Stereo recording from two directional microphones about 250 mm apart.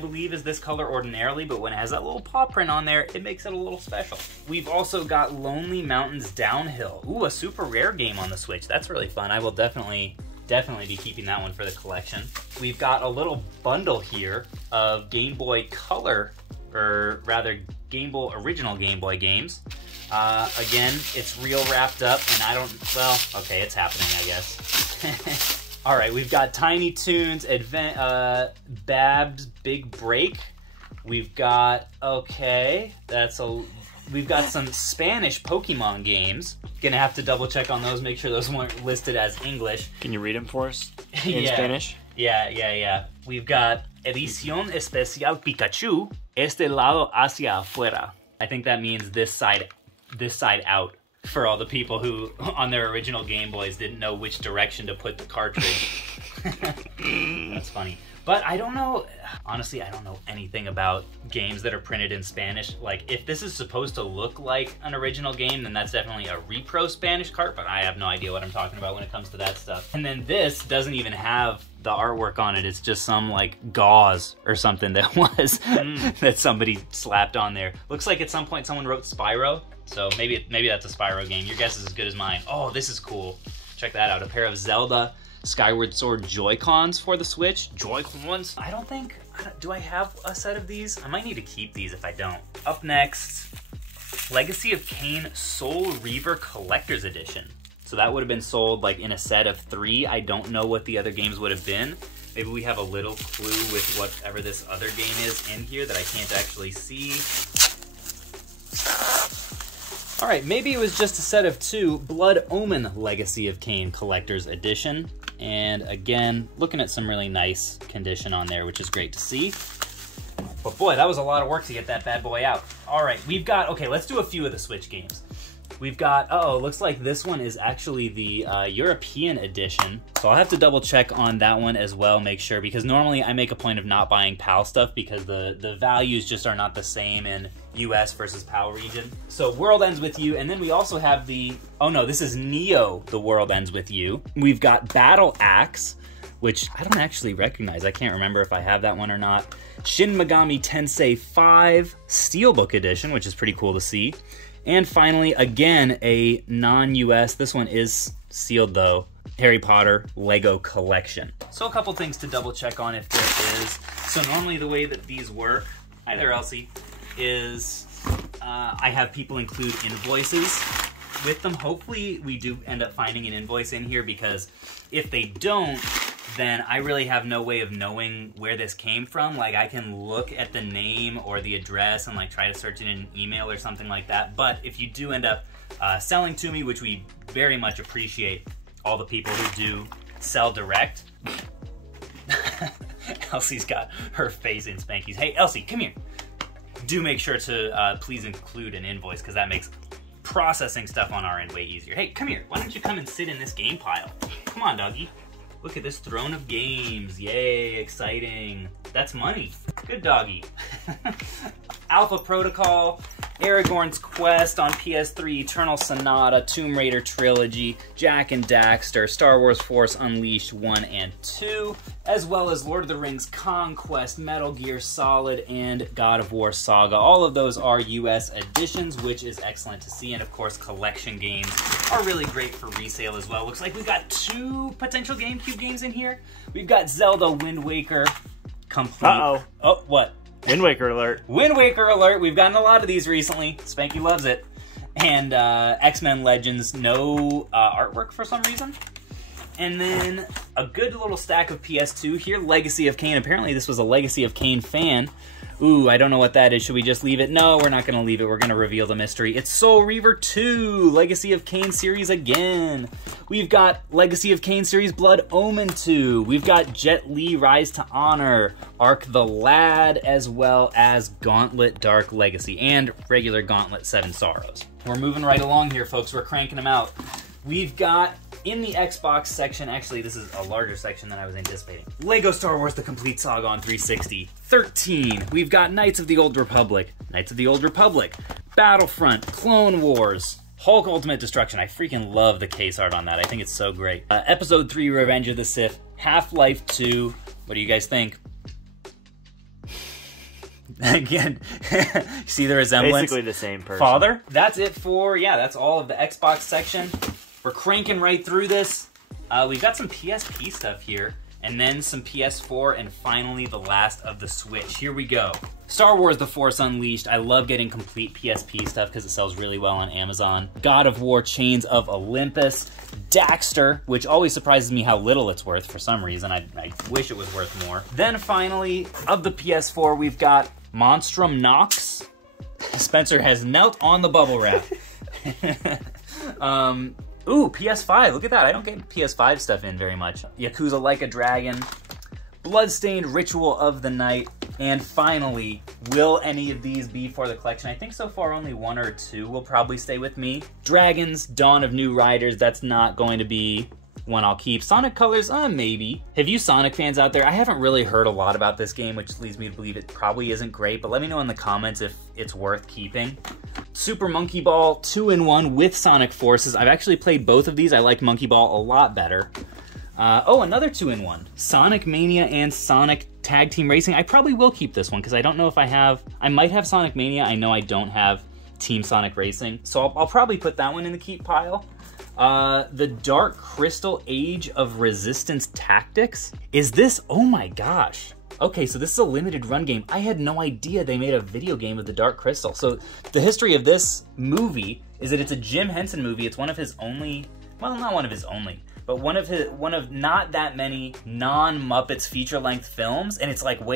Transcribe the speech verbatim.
believe is this color ordinarily, but when it has that little paw print on there, it makes it a little special. We've also got Lonely Mountains Downhill. Ooh, a super rare game on the Switch. That's really fun. I will definitely, definitely be keeping that one for the collection. We've got a little bundle here of Game Boy Color, or rather Game Boy, original Game Boy games. Uh, again, it's real wrapped up, and I don't, well, okay, it's happening, I guess. All right, we've got Tiny Toons, Advent, uh, Bab's Big Break. We've got, okay, that's a, we've got some Spanish Pokemon games. Gonna have to double check on those, make sure those weren't listed as English. Can you read them for us in yeah. Spanish? Yeah, yeah, yeah. We've got Edición Especial Pikachu, este lado hacia afuera. I think that means this side, this side out. For all the people who, on their original Game Boys, didn't know which direction to put the cartridge. That's funny. But I don't know, honestly, I don't know anything about games that are printed in Spanish. Like, if this is supposed to look like an original game, then that's definitely a repro Spanish cart, but I have no idea what I'm talking about when it comes to that stuff. And then this doesn't even have the artwork on it. It's just some, like, gauze or something that was, mm. that somebody slapped on there. Looks like at some point someone wrote Spyro. So maybe maybe that's a Spyro game. Your guess is as good as mine. Oh, this is cool. Check that out. A pair of Zelda Skyward Sword Joy-Cons for the Switch. Joy-Cons? I don't think... I don't, do I have a set of these? I might need to keep these if I don't. Up next, Legacy of Kain Soul Reaver Collector's Edition. So that would have been sold like in a set of three. I don't know what the other games would have been. Maybe we have a little clue with whatever this other game is in here that I can't actually see. All right, maybe it was just a set of two. Blood Omen Legacy of Kain Collector's Edition. And again, looking at some really nice condition on there, which is great to see. But boy, that was a lot of work to get that bad boy out. All right, we've got, okay, let's do a few of the Switch games. We've got, uh oh, looks like this one is actually the uh, European edition. So I'll have to double check on that one as well, make sure, because normally I make a point of not buying PAL stuff because the, the values just are not the same in U S versus PAL region. So World Ends With You, and then we also have the, oh no, this is Neo, The World Ends With You. We've got Battle Axe, which I don't actually recognize. I can't remember if I have that one or not. Shin Megami Tensei five Steelbook Edition, which is pretty cool to see. And finally, again, a non-U S, this one is sealed though, Harry Potter Lego Collection. So a couple things to double check on if there is. So normally the way that these work, hi there Elsie, is uh, I have people include invoices with them. Hopefully we do end up finding an invoice in here, because if they don't, then I really have no way of knowing where this came from. Like, I can look at the name or the address and like try to search it in an email or something like that. But if you do end up uh, selling to me, which we very much appreciate all the people who do sell direct. Elsie's got her face in Spanky's. Hey, Elsie, come here. Do make sure to uh, please include an invoice, because that makes processing stuff on our end way easier. Hey, come here. Why don't you come and sit in this game pile? Come on, doggy. Look at this throne of games. Yay, exciting. That's money. Good doggy. Alpha Protocol, Aragorn's Quest on P S three, Eternal Sonata, Tomb Raider Trilogy, Jak and Daxter, Star Wars Force Unleashed one and two, as well as Lord of the Rings Conquest, Metal Gear Solid, and God of War Saga. All of those are U S editions, which is excellent to see, and of course collection games are really great for resale as well. Looks like we've got two potential GameCube games in here. We've got Zelda Wind Waker complete. Uh-oh. Oh, what? Wind Waker alert. Wind Waker alert. We've gotten a lot of these recently. Spanky loves it. And uh, X-Men Legends, no uh, artwork for some reason. And then a good little stack of P S two here. Legacy of Kain. Apparently this was a Legacy of Kain fan. Ooh, I don't know what that is. Should we just leave it? No, we're not going to leave it. We're going to reveal the mystery. It's Soul Reaver two, Legacy of Kain series again. We've got Legacy of Kain series Blood Omen two. We've got Jet Li Rise to Honor, Ark the Lad, as well as Gauntlet Dark Legacy, and regular Gauntlet Seven Sorrows. We're moving right along here, folks. We're cranking them out. We've got, in the Xbox section, actually this is a larger section than I was anticipating, Lego Star Wars The Complete Saga on three sixty, thirteen. We've got Knights of the Old Republic, Knights of the Old Republic, Battlefront, Clone Wars, Hulk Ultimate Destruction. I freaking love the case art on that. I think it's so great. Uh, Episode three, Revenge of the Sith, Half-Life two. What do you guys think? Again, see the resemblance? Basically the same person. Father? That's it for, yeah, that's all of the Xbox section. We're cranking right through this. Uh, we've got some P S P stuff here, and then some P S four, and finally the last of the Switch. Here we go. Star Wars The Force Unleashed. I love getting complete P S P stuff because it sells really well on Amazon. God of War Chains of Olympus. Daxter, which always surprises me how little it's worth for some reason. I, I wish it was worth more. Then finally, of the P S four, we've got Monstrum Nox. Spencer has knelt on the bubble wrap. um... Ooh, P S five, look at that. I don't get P S five stuff in very much. Yakuza Like a Dragon, Bloodstained Ritual of the Night, and finally, will any of these be for the collection? I think so far only one or two will probably stay with me. Dragons, Dawn of New Riders, that's not going to be one I'll keep. Sonic Colors, uh, maybe. Have you Sonic fans out there? I haven't really heard a lot about this game, which leads me to believe it probably isn't great, but let me know in the comments if it's worth keeping. Super Monkey Ball two in one with Sonic Forces. I've actually played both of these. I like Monkey Ball a lot better. Uh, oh, another two in one. Sonic Mania and Sonic Tag Team Racing. I probably will keep this one because I don't know if I have... I might have Sonic Mania. I know I don't have Team Sonic Racing. So I'll, I'll probably put that one in the keep pile. Uh, the Dark Crystal Age of Resistance Tactics. Is this... Oh my gosh. Okay, so this is a limited run game. I had no idea they made a video game of the Dark Crystal. So the history of this movie is that it's a Jim Henson movie. It's one of his only, well, not one of his only, but one of his, one of not that many non-Muppets feature-length films, and it's like way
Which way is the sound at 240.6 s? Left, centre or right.
Centre.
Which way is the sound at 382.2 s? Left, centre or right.
Centre.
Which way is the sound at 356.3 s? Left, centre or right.
Right.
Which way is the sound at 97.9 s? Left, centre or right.
Centre.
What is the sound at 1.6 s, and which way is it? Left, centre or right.
Speech, centre.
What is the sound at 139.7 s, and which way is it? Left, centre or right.
Speech, centre.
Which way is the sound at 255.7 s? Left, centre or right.
Right.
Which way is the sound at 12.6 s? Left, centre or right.
Centre.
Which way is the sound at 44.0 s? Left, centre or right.
Centre.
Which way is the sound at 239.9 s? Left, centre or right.
Right.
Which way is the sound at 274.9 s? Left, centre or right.
Centre.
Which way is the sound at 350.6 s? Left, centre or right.
Right.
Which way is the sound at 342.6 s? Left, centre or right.
Centre.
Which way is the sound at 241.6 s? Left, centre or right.
Right.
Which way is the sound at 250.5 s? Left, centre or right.
Centre.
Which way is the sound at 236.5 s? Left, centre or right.
Centre.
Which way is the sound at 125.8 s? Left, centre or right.
Centre.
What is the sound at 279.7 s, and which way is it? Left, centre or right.
Speech, centre.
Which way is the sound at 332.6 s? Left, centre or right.
Centre.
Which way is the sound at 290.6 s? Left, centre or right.
Right.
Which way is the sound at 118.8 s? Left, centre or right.
Right.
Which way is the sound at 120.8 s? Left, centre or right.
Centre.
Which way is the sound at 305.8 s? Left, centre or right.
Centre.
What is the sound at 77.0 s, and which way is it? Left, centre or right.
Speech, centre.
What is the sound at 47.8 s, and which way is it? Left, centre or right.
Speech, centre.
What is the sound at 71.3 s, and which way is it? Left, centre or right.
Speech, centre.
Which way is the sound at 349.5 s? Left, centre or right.
Centre.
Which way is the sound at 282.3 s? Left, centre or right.
Centre.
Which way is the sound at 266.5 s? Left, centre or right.
Right.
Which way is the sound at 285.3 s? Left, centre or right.
Right.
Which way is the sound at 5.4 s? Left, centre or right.
Centre.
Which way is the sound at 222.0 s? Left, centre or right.
Centre.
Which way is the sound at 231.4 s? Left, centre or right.
Centre.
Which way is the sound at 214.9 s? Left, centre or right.
Centre.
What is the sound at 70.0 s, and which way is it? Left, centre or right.
Speech, centre.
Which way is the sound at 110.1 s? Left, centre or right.
Centre.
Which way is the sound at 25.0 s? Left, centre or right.
Centre.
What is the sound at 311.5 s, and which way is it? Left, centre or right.
Speech, centre.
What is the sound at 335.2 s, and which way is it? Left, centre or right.
Speech, right.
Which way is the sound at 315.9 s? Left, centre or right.
Centre.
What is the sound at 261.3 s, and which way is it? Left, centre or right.
Speech, right.